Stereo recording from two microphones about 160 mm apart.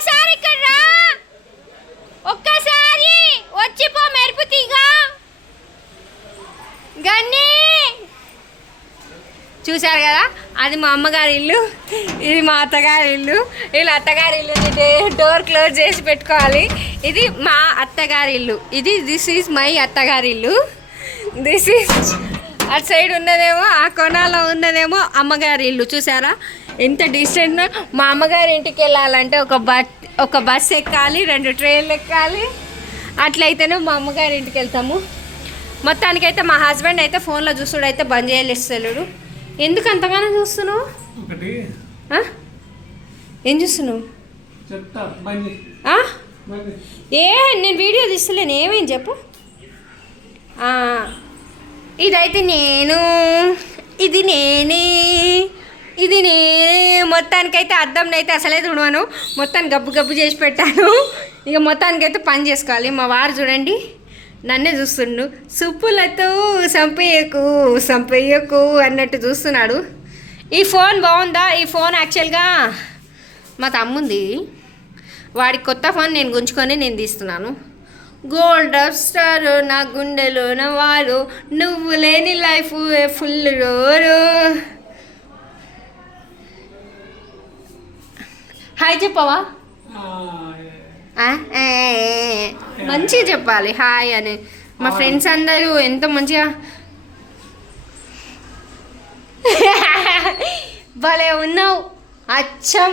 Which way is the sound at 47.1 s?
15° left (ahead or behind).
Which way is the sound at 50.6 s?
5° left (ahead or behind).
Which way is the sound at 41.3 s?
90° right.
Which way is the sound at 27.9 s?
15° right (ahead or behind).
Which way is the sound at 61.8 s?
20° right (ahead or behind).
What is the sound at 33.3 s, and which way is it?
A woman's voice, centre (ahead or behind).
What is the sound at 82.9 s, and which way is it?
A woman's voice, 15° right (ahead or behind).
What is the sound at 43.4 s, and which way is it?
A woman's voice, 5° left (ahead or behind).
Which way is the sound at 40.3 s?
15° right (ahead or behind).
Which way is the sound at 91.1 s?
20° right (ahead or behind).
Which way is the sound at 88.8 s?
20° right (ahead or behind).